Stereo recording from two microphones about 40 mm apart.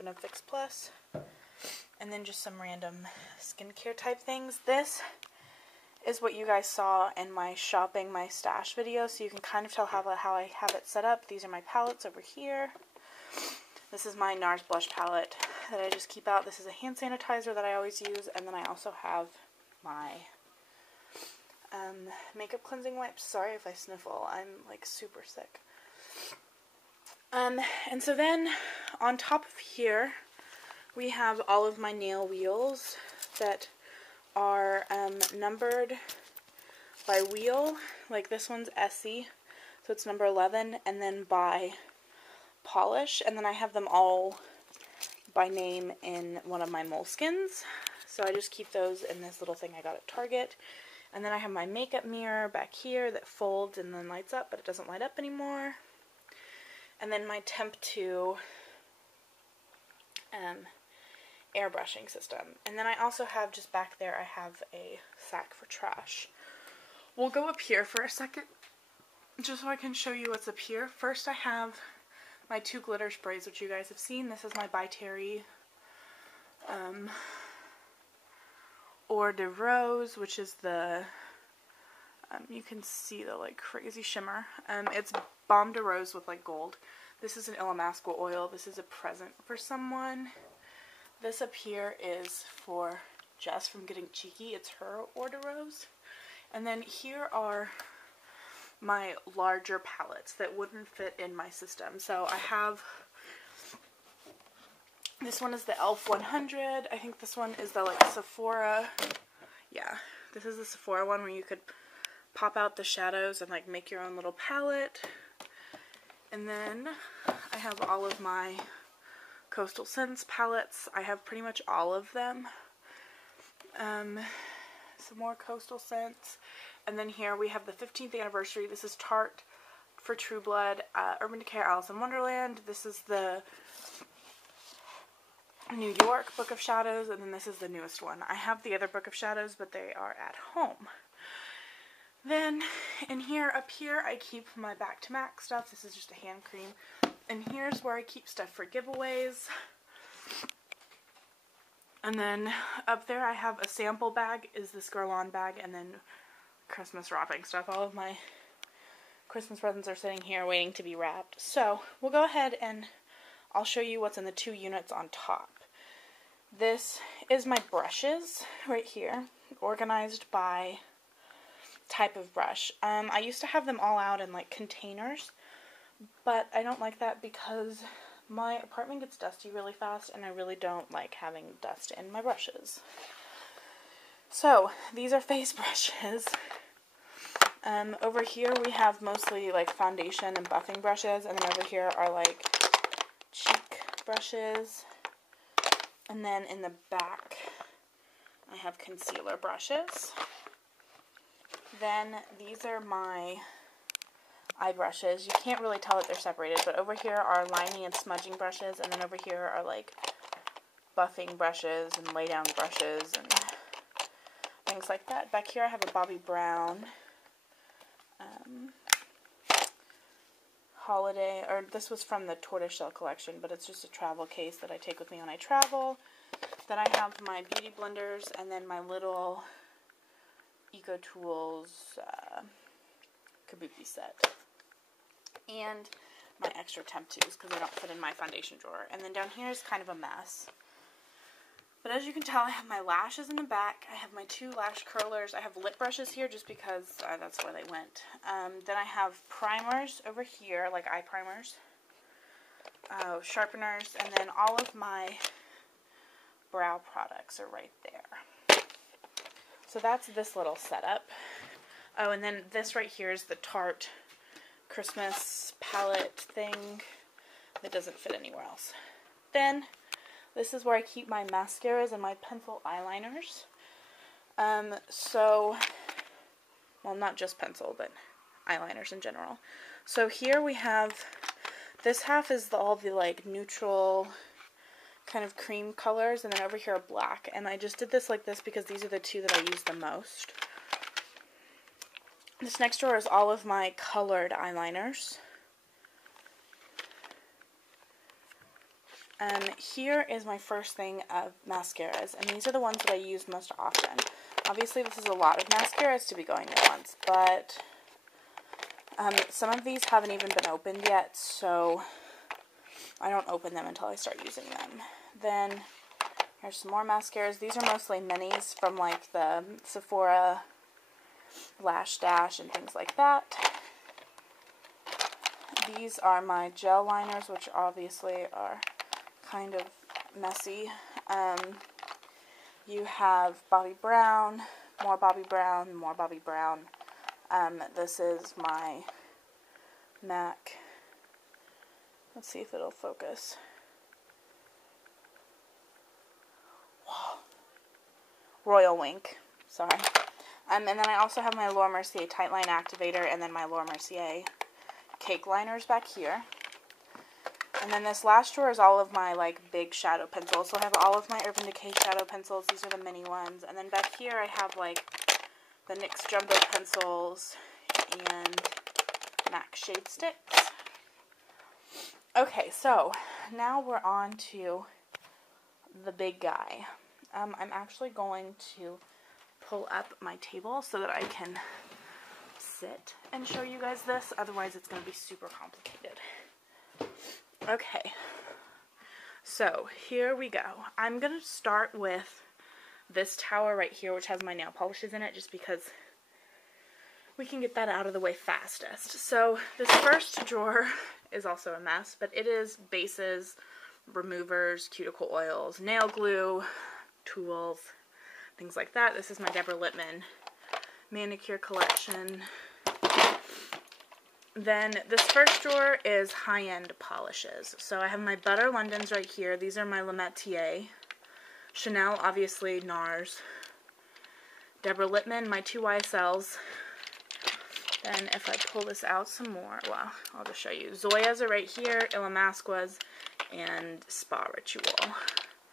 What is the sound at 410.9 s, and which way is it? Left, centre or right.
Speech, centre.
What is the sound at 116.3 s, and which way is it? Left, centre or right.
Speech, centre.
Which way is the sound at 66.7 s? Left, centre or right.
Centre.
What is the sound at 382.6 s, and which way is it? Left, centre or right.
A woman's voice, left.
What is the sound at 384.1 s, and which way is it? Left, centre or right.
A woman's voice, centre.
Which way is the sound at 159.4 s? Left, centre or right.
Centre.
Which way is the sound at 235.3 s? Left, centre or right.
Centre.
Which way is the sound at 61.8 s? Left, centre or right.
Left.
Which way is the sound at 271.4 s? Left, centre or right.
Centre.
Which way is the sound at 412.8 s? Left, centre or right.
Centre.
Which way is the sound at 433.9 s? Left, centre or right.
Centre.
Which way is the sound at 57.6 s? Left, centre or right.
Left.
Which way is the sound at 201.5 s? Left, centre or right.
Centre.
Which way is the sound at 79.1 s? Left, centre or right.
Centre.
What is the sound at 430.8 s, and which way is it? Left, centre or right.
Speech, centre.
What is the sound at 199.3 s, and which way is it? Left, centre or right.
Speech, centre.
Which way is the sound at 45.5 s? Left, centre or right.
Centre.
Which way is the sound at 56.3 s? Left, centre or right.
Centre.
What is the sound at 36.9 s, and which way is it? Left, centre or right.
Speech, centre.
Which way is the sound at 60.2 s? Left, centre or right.
Centre.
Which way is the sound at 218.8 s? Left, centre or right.
Centre.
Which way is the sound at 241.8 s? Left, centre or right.
Centre.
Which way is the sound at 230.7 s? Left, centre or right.
Centre.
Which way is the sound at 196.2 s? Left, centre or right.
Centre.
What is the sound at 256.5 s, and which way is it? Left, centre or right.
Speech, centre.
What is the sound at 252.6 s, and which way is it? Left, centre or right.
Speech, centre.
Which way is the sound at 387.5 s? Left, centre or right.
Left.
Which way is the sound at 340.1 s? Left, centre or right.
Centre.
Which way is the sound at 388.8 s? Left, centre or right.
Centre.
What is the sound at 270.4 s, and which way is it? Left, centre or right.
Speech, right.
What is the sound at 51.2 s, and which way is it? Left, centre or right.
Speech, left.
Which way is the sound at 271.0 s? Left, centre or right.
Centre.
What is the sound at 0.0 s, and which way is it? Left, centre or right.
A woman's voice, centre.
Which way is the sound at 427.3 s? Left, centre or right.
Centre.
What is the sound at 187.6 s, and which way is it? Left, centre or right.
Speech, centre.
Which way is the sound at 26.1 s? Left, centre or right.
Centre.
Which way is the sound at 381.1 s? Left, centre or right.
Centre.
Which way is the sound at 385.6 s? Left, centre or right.
Left.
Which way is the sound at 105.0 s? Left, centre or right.
Centre.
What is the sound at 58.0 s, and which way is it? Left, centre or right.
Speech, centre.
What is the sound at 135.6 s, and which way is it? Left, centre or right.
Speech, centre.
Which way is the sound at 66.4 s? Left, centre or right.
Left.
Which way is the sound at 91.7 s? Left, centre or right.
Centre.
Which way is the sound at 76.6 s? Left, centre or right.
Centre.